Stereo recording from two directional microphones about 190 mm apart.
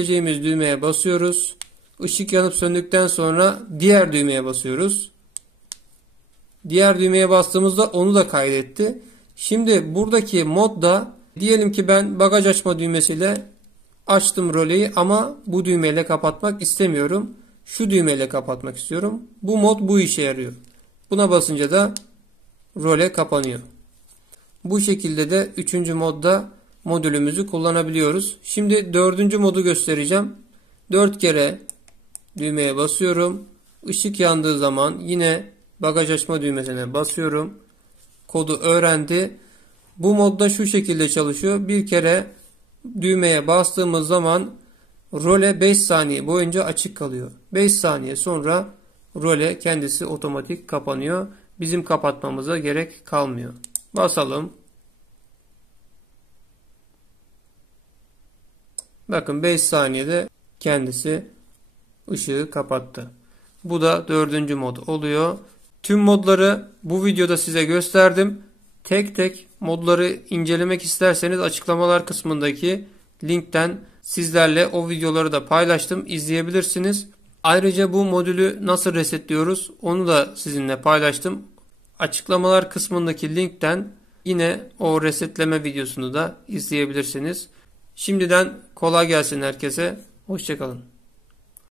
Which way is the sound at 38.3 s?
30° right (ahead or behind).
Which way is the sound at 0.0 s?
25° right (ahead or behind).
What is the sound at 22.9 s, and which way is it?
Speech, 25° right (ahead or behind).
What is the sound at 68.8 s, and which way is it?
Speech, 10° right (ahead or behind).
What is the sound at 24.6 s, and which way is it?
Speech, 20° right (ahead or behind).